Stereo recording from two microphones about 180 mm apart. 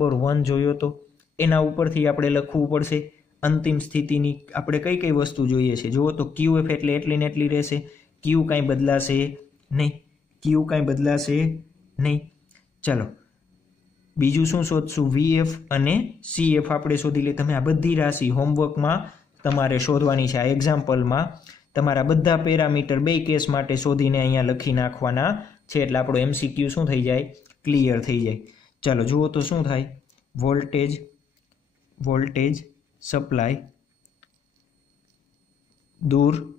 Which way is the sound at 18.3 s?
15° left (ahead or behind).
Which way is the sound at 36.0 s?
35° left (ahead or behind).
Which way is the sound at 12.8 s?
10° left (ahead or behind).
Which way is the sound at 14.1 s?
15° left (ahead or behind).